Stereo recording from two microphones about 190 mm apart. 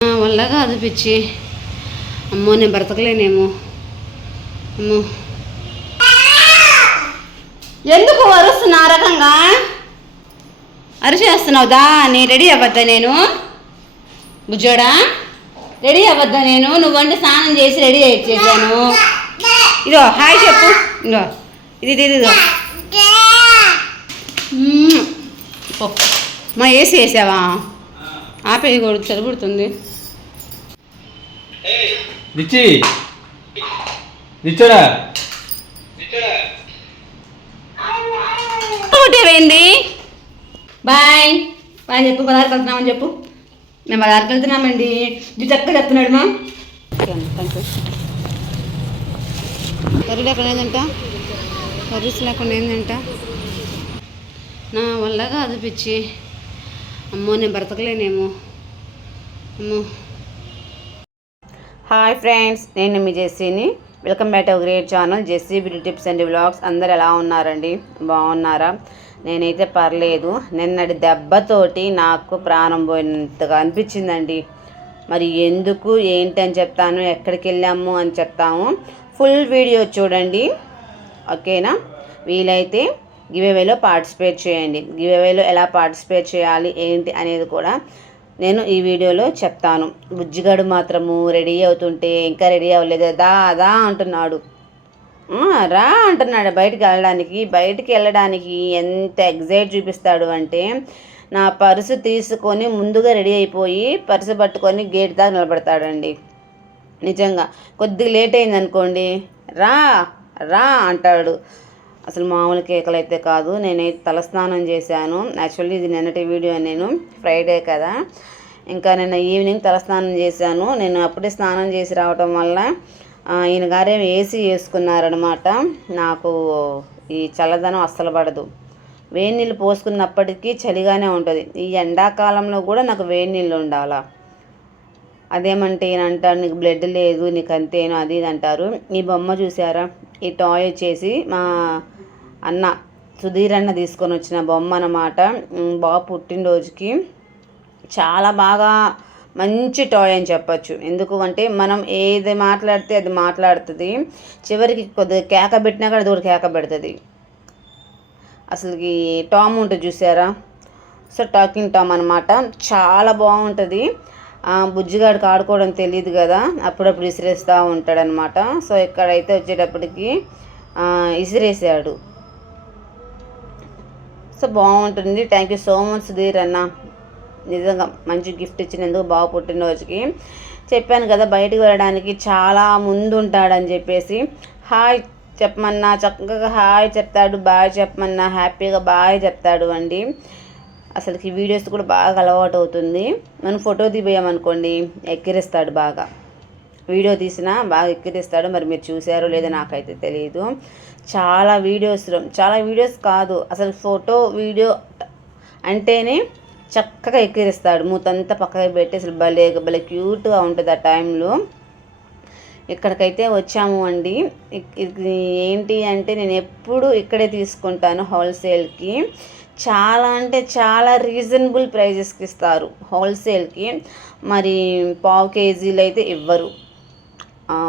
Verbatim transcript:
వల్ల కాదు పిచ్చి. అమ్మో నేను బ్రతకలేనేమో. అమ్మో ఎందుకు అరుస్తున్నా ఆ రకంగా అరిచేస్తున్నావు? దా నేను రెడీ అవ్వద్దా? నేను బుజ్జోడా రెడీ అవ్వద్దా? నేను నువ్వంటే స్నానం చేసి రెడీ అయ్యేసాను. ఇదో హాయ్ చెప్పు. ఇదో ఇది ఇది ఇదో మా ఏసీ వేసావా? ఆపేయకూడదు, చదువుతుంది. ఒకటేమైంది? బాయ్ బాయ్ చెప్పు. పదహారుకి వెళ్తున్నామని చెప్పు. మేము పదహారుకి వెళ్తున్నామండి. ఇది చక్కగా చెప్తున్నాడు మా. కర్రీ లేకుండా ఏంటంట, కర్రీస్ లేకుండా ఏంటంట. నా వల్ల కాదు పిచ్చి. అమ్మో నేను బ్రతకలేనేమో. అమ్మో. హాయ్ ఫ్రెండ్స్, నేను మీ జెస్సీని. Welcome back to great channel Jessie beauty tips and vlogs. అందరు ఎలా ఉన్నారండి? బాగున్నారా? నేనైతే పర్లేదు. నిన్నటి దెబ్బతోటి నాకు ప్రాణం పోయినంతగా అనిపించిందండి. మరి ఎందుకు ఏంటని చెప్తాను, ఎక్కడికి వెళ్ళాము అని చెప్తాము. ఫుల్ వీడియో చూడండి, ఓకేనా? వీలైతే గివ్అవేలో పార్టిసిపేట్ చేయండి. గివ్అవేలో ఎలా పార్టిసిపేట్ చేయాలి ఏంటి అనేది కూడా నేను ఈ వీడియోలో చెప్తాను. బుజ్జిగాడు మాత్రము రెడీ అవుతుంటే ఇంకా రెడీ అవ్వలేదు, దా దా అంటున్నాడు. రా అంటున్నాడు బయటికి వెళ్ళడానికి. బయటికి వెళ్ళడానికి ఎంత ఎగ్జైట్ చూపిస్తాడు అంటే, నా పర్సు తీసుకొని ముందుగా రెడీ అయిపోయి పర్సు పట్టుకొని గేట్ దాకా నిలబడతాడండి. నిజంగా కొద్దిగా లేట్ అయింది అనుకోండి, రా రా అంటాడు. అసలు మామూలు కేకలు అయితే కాదు. నేనైతే తలస్నానం చేశాను. యాక్చువల్లీ ఇది నిన్నటి వీడియో, నేను ఫ్రైడే కదా, ఇంకా నిన్న ఈవినింగ్ తలస్నానం చేశాను. నేను అప్పుడే స్నానం చేసి రావటం వల్ల ఈయన గారేమో ఏసీ వేసుకున్నారనమాట. నాకు ఈ చల్లదనం అస్సలు పడదు. వేడి నీళ్ళు పోసుకున్నప్పటికీ చలిగానే ఉంటుంది. ఈ ఎండాకాలంలో కూడా నాకు వేడి నీళ్ళు ఉండాలా. అదేమంటే ఈయన అంటారు, నీకు బ్లడ్ లేదు, నీకు అంతేను అది ఇది అంటారు. ఈ బొమ్మ చూసారా? ఈ టాయ్ వచ్చేసి మా అన్న సుధీర్ అన్న తీసుకొని వచ్చిన బొమ్మ అన్నమాట. బాబు పుట్టినరోజుకి చాలా బాగా మంచి టాయ్ అని చెప్పచ్చు. ఎందుకు అంటే మనం ఏది మాట్లాడితే అది మాట్లాడుతుంది. చివరికి కొద్దిగా కేక పెట్టినా కూడా అది కూడా కేక పెడుతుంది. అసలుకి టామ్ ఉంటుంది చూసారా? సో టాకింగ్ టామ్ అనమాట. చాలా బాగుంటుంది. బుజ్జిగాడికి ఆడుకోవడం తెలియదు కదా, అప్పుడప్పుడు ఇసిరేస్తూ ఉంటాడనమాట. సో ఇక్కడైతే వచ్చేటప్పటికి ఇసిరేసాడు. సో బాగుంటుంది. Thank you so much Sudheer అన్న, నిజంగా మంచి గిఫ్ట్ ఇచ్చినందుకు బాగా పుట్టినరోజుకి. చెప్పాను కదా బయటకు వెళ్ళడానికి చాలా ముందు ఉంటాడని చెప్పేసి. హాయ్ చెప్పమన్నా చక్కగా హాయ్ చెప్తాడు, బాయ్ చెప్పమన్నా హ్యాపీగా బాయ్ చెప్తాడు అండి. అసలుకి వీడియోస్ కూడా బాగా అలవాటు అవుతుంది. మనం ఫోటో దిగామనుకోండి ఎక్కిరిస్తాడు బాగా. వీడియో తీసినా బాగా ఎక్కిరిస్తాడు. మరి మీరు చూసారో లేదో నాకైతే తెలియదు. చాలా వీడియోస్లో చాలా వీడియోస్ కాదు అసలు ఫోటో వీడియో అంటేనే చక్కగా ఎక్కిరిస్తాడు. మూతంతా పక్కకి పెట్టి అసలు భలే భలే క్యూట్గా ఉంటుంది ఆ టైంలో. ఇక్కడికైతే వచ్చాము అండి. ఇది ఏంటి అంటే నేను ఎప్పుడు ఇక్కడే తీసుకుంటాను హోల్సేల్కి. చాలా అంటే చాలా రీజనబుల్ ప్రైజెస్కి ఇస్తారు హోల్సేల్కి. మరి పావు కేజీలు అయితే ఇవ్వరు.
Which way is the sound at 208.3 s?
55° right (ahead or behind).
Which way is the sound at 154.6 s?
10° right (ahead or behind).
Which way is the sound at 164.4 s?
50° right (ahead or behind).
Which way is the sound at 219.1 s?
10° right (ahead or behind).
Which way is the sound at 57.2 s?
10° left (ahead or behind).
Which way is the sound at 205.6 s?
50° right (ahead or behind).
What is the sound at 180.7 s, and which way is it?
Speech, 45° right (ahead or behind).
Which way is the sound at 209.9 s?
45° right (ahead or behind).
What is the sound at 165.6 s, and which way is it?
Speech, 10° right (ahead or behind).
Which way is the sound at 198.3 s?
55° right (ahead or behind).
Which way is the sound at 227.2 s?
55° right (ahead or behind).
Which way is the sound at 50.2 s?
15° right (ahead or behind).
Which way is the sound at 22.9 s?
30° left (ahead or behind).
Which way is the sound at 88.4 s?
50° right (ahead or behind).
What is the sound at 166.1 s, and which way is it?
Speech, 50° right (ahead or behind).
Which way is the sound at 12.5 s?
15° left (ahead or behind).